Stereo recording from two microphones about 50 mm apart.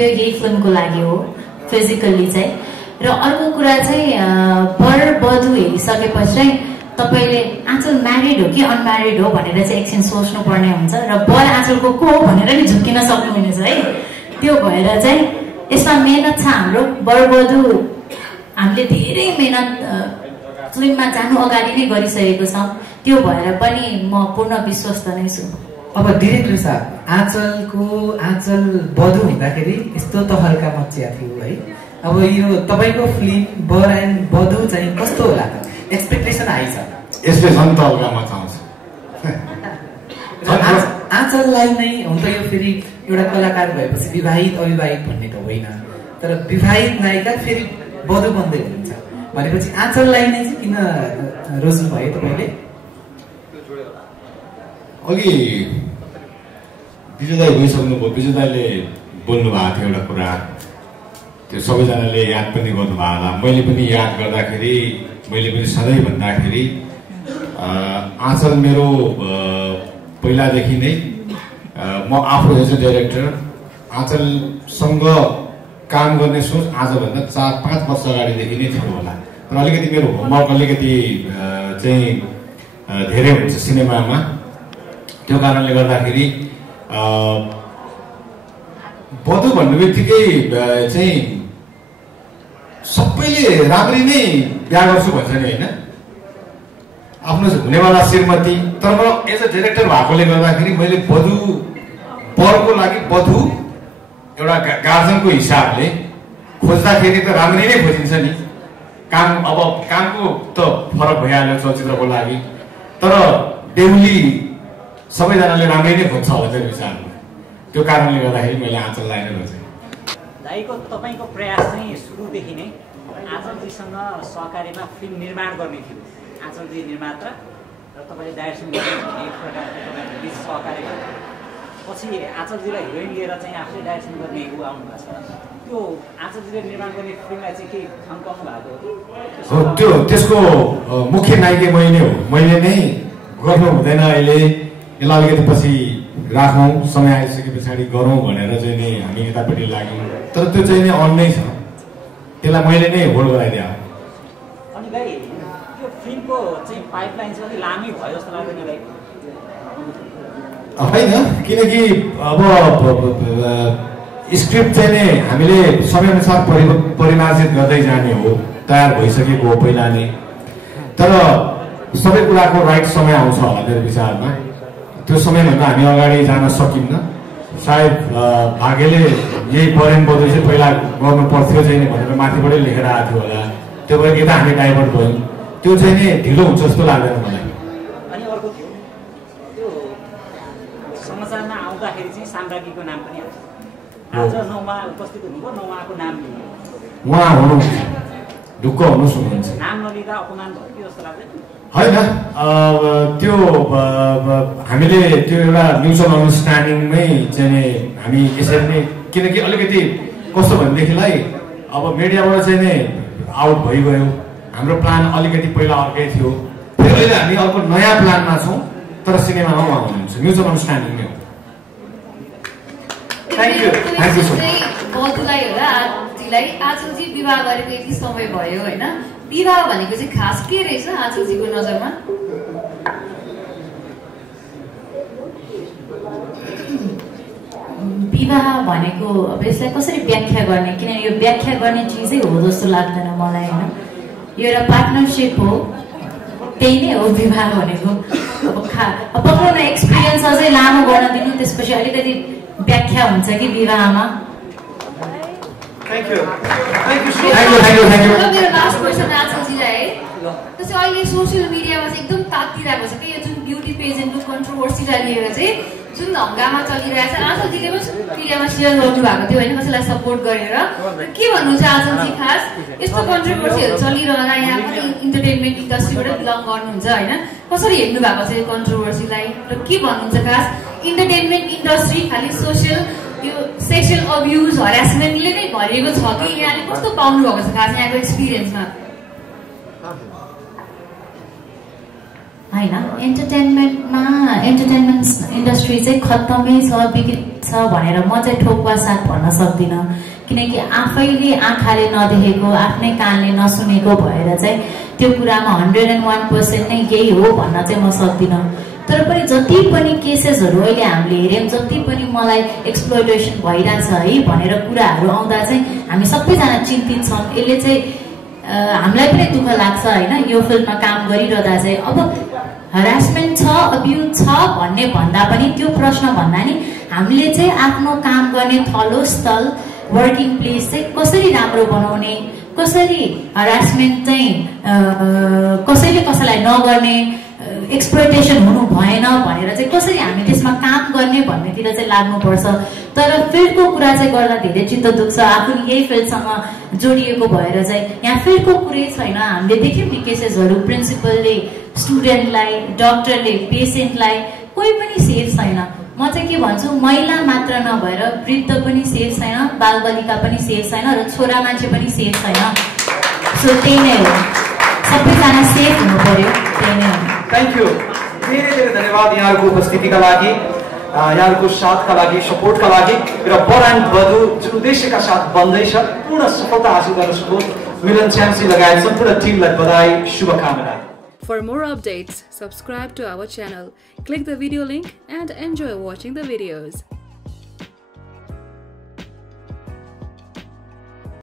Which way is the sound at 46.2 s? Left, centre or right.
Left.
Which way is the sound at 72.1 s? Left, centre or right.
Left.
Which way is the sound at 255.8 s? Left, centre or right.
Left.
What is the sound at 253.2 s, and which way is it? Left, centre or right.
A woman's voice, left.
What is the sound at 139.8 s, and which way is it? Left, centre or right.
A man's voice, left.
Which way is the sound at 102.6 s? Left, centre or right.
Left.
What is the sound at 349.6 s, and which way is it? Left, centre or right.
A woman's voice, left.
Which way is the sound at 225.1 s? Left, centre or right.
Left.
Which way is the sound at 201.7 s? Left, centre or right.
Left.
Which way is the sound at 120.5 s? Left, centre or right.
Left.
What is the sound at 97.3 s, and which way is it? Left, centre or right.
A man's voice, left.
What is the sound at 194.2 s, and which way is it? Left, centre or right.
A man's voice, left.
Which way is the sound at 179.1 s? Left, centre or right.
Centre.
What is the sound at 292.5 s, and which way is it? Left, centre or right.
A woman's voice, left.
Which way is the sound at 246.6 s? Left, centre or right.
Left.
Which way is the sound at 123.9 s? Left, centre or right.
Left.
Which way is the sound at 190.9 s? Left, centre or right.
Centre.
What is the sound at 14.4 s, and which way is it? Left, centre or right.
A woman's voice, left.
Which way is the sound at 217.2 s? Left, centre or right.
Left.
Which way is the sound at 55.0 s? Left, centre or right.
Left.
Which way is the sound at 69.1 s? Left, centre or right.
Left.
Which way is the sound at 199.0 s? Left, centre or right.
Left.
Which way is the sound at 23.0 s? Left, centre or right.
Left.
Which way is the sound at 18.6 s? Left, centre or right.
Left.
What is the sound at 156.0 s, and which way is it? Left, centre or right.
A woman's voice, centre.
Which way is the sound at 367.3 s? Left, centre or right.
Left.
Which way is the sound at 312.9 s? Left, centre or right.
Left.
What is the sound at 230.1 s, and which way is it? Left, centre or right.
A woman's voice, left.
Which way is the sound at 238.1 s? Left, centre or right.
Left.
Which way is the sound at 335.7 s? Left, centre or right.
Left.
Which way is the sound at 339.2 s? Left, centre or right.
Left.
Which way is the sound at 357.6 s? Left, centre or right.
Left.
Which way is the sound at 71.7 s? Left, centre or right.
Left.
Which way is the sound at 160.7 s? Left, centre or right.
Left.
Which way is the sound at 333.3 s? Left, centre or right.
Left.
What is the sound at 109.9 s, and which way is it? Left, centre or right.
A man's voice, left.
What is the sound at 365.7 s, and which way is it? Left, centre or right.
Speech, left.